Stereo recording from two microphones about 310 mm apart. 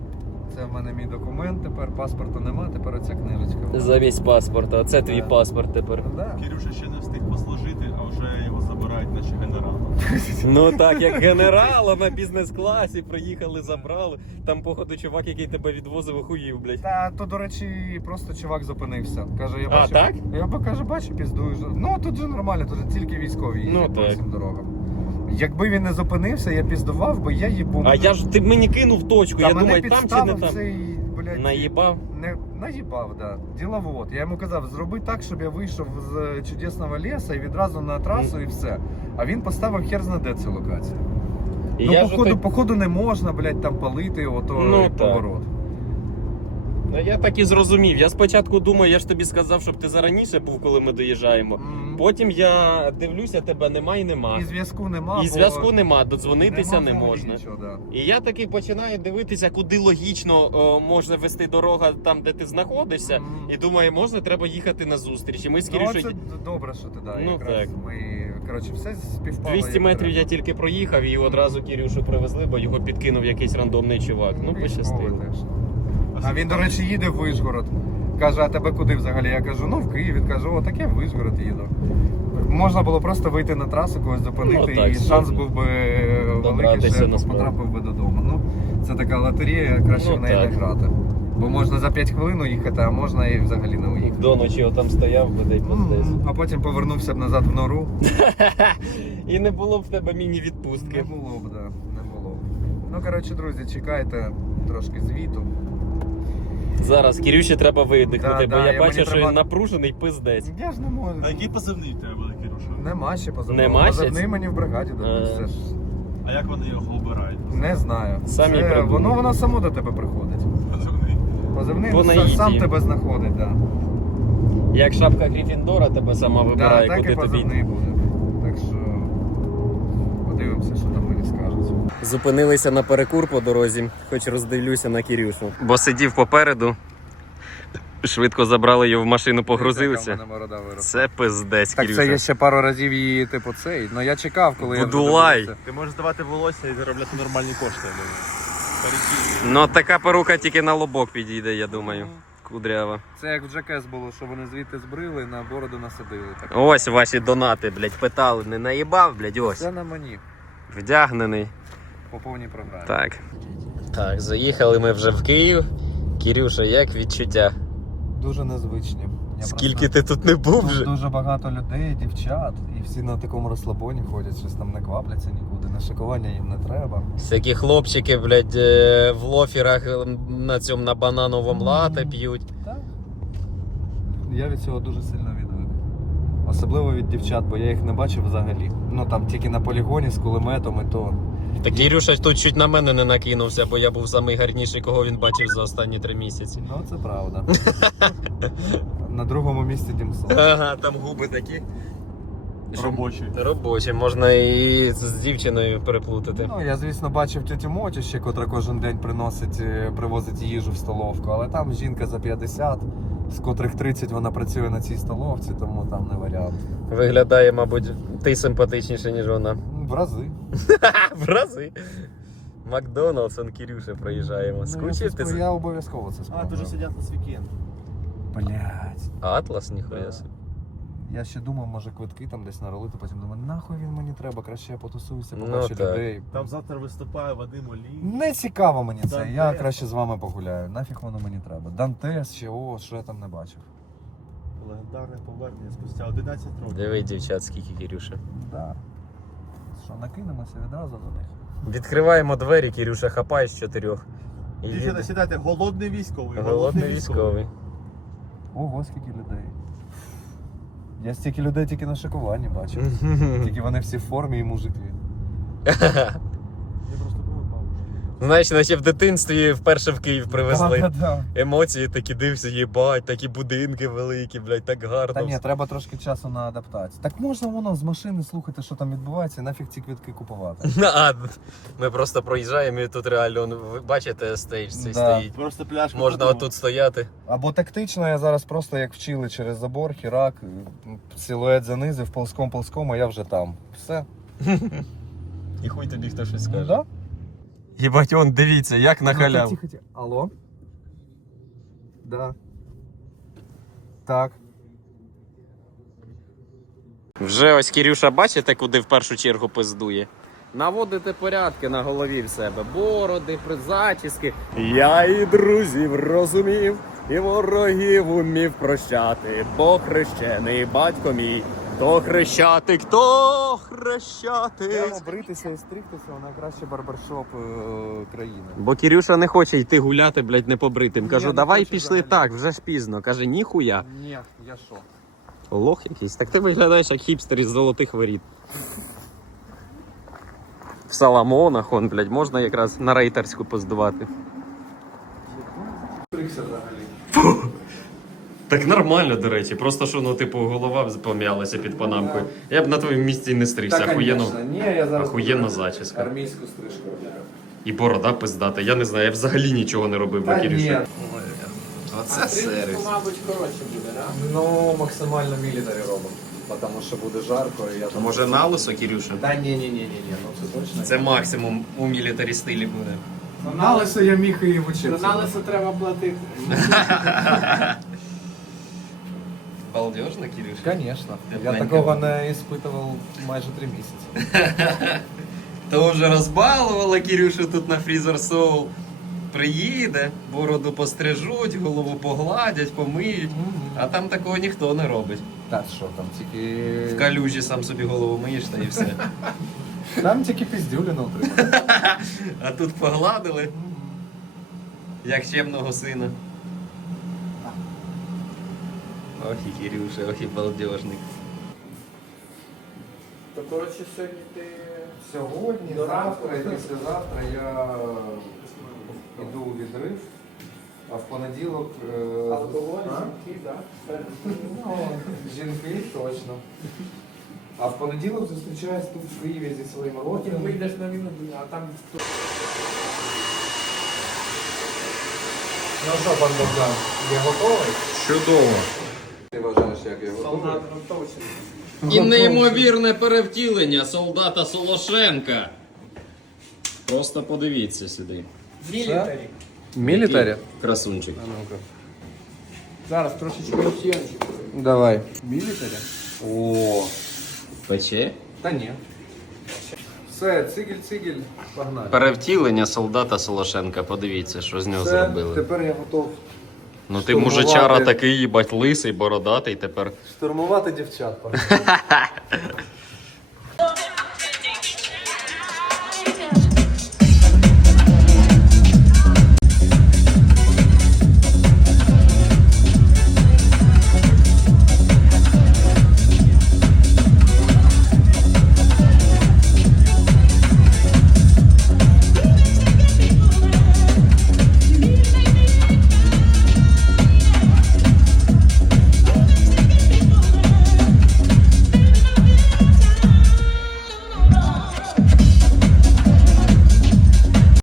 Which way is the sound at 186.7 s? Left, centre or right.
Centre.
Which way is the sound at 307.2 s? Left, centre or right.
Centre.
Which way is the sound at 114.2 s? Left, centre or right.
Centre.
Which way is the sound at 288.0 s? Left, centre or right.
Centre.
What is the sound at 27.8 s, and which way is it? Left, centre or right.
Speech, right.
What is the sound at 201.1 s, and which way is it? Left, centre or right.
Speech, right.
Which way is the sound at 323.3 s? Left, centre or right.
Centre.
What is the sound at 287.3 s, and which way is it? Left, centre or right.
Speech, centre.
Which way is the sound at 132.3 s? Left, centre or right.
Centre.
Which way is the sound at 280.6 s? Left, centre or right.
Centre.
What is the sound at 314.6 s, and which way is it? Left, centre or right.
Speech, centre.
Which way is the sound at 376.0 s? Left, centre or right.
Centre.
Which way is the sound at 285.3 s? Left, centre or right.
Centre.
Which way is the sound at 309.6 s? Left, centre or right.
Centre.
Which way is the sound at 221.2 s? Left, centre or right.
Centre.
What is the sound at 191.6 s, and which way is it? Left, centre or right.
Speech, centre.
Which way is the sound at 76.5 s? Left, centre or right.
Centre.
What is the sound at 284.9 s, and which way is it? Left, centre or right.
Speech, centre.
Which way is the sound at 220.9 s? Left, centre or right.
Centre.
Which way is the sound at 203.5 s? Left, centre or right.
Centre.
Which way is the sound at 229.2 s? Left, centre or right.
Centre.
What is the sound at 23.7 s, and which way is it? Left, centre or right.
Speech, right.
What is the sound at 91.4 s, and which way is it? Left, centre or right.
Speech, centre.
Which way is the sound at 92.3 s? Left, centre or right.
Centre.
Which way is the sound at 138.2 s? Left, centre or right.
Centre.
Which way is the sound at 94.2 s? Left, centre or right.
Right.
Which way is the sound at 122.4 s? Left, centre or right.
Centre.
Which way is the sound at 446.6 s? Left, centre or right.
Centre.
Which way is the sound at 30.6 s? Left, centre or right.
Centre.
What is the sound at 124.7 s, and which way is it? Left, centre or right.
Speech, right.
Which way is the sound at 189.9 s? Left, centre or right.
Centre.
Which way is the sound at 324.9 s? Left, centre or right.
Centre.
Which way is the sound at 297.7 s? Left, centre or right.
Centre.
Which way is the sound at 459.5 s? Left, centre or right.
Centre.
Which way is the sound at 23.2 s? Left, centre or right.
Centre.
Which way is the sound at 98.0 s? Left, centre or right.
Right.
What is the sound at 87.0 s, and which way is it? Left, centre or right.
Speech, right.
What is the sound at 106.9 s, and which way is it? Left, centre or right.
Speech, right.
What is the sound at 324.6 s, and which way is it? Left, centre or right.
Speech, centre.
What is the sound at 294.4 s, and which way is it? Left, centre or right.
Speech, centre.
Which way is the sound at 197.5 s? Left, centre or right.
Centre.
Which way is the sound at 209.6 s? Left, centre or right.
Centre.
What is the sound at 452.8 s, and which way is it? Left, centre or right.
Speech, centre.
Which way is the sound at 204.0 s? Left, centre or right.
Centre.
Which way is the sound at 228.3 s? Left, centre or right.
Centre.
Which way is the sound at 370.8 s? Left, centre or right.
Centre.